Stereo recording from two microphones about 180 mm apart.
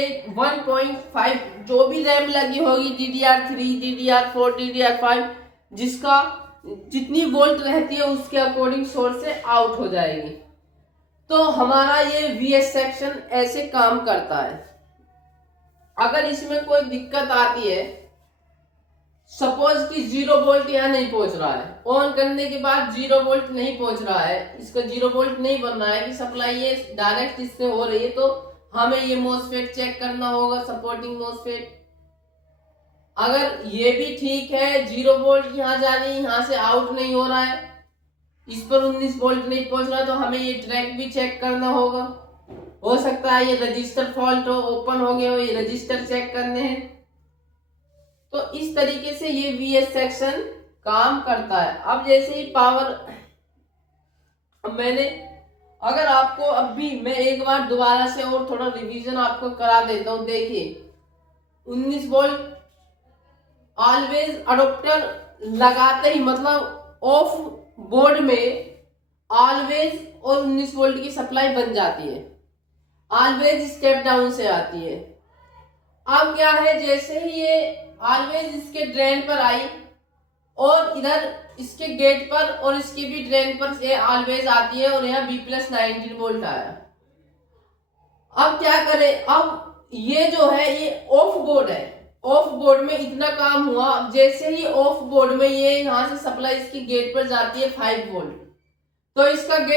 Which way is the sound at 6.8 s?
20° right (ahead or behind).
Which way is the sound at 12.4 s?
15° right (ahead or behind).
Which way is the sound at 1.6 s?
15° right (ahead or behind).